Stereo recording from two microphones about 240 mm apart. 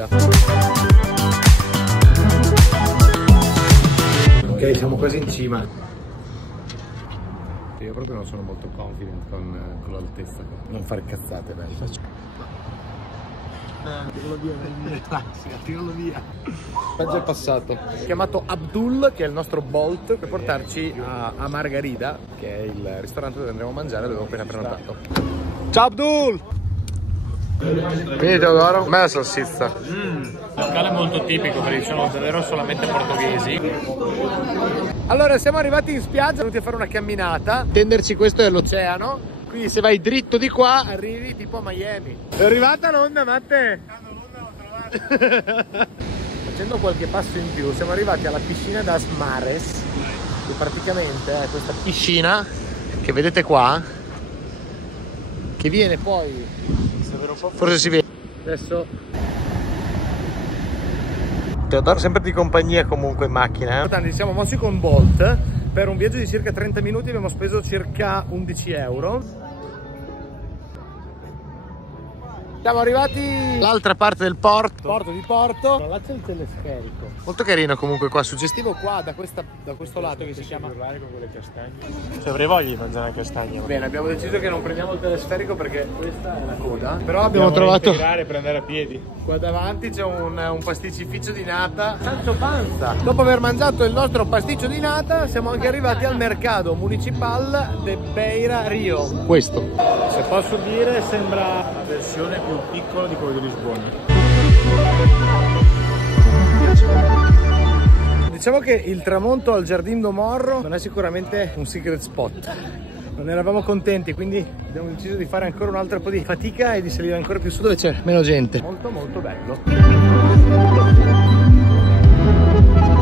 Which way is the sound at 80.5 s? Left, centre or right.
Left.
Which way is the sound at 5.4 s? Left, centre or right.
Centre.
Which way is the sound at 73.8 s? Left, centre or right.
Centre.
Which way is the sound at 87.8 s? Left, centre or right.
Centre.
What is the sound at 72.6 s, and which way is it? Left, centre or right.
Speech, centre.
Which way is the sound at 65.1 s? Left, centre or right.
Centre.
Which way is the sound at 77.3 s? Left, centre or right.
Centre.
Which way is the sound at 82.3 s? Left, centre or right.
Left.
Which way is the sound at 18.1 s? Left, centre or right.
Centre.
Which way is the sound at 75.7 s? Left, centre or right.
Left.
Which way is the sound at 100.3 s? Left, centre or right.
Centre.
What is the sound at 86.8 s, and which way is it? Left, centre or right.
Speech, centre.